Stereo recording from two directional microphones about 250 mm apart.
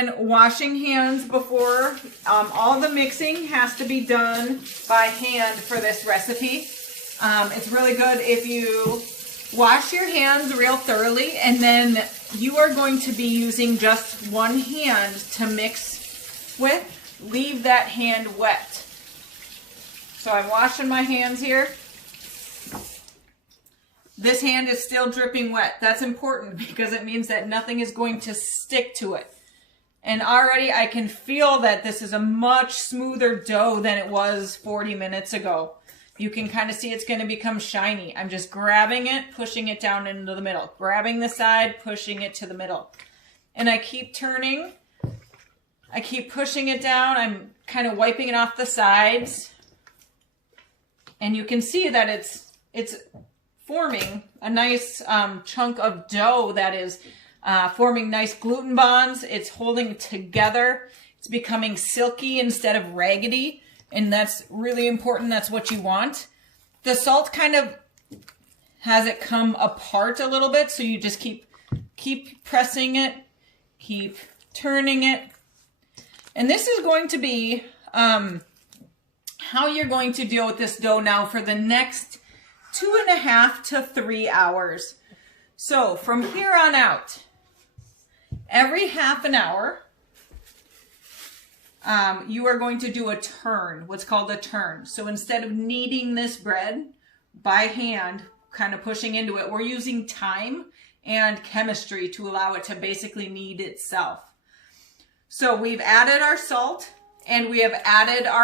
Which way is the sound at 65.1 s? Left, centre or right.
Right.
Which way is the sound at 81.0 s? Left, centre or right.
Right.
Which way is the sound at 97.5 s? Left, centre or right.
Centre.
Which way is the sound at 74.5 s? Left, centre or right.
Right.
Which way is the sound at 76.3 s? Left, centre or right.
Right.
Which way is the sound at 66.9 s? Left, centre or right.
Right.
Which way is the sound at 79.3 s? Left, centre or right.
Right.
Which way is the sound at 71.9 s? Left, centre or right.
Right.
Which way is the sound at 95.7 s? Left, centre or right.
Centre.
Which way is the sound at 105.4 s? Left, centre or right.
Centre.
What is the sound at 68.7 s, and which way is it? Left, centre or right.
Speech, right.